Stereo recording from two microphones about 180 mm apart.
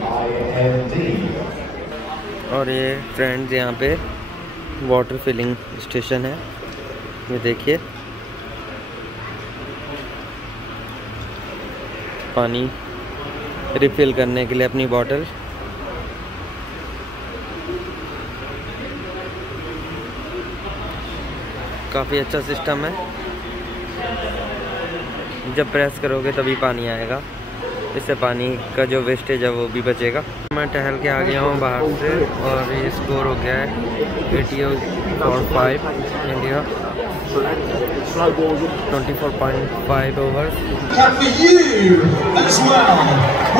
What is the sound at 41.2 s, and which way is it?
Speech, 70° right (ahead or behind).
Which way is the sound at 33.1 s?
Centre (ahead or behind).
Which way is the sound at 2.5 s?
10° right (ahead or behind).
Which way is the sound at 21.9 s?
20° right (ahead or behind).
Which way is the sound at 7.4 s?
25° right (ahead or behind).